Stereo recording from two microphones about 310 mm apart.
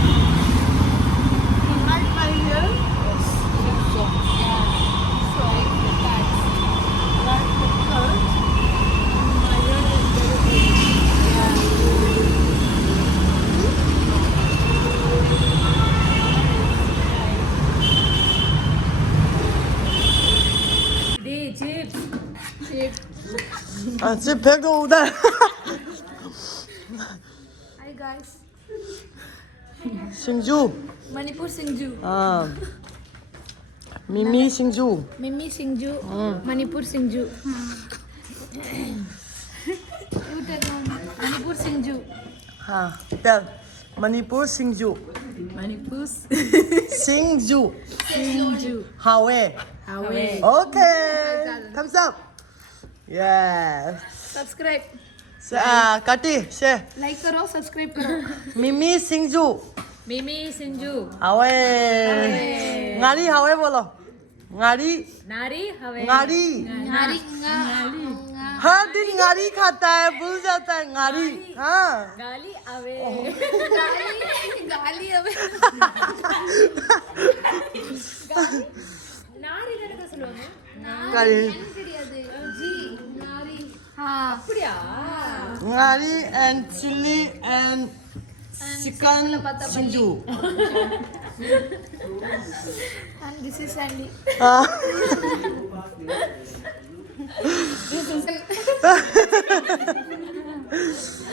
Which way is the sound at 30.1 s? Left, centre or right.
Centre.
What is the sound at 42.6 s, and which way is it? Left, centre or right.
Speech, centre.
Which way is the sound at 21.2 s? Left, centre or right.
Centre.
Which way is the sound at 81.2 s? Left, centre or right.
Centre.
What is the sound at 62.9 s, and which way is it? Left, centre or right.
A woman's voice, centre.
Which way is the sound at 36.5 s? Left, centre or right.
Left.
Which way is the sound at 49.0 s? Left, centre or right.
Centre.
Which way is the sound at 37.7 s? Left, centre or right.
Left.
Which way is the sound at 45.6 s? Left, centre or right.
Centre.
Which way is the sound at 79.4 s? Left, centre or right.
Left.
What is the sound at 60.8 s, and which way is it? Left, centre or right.
A woman's voice, centre.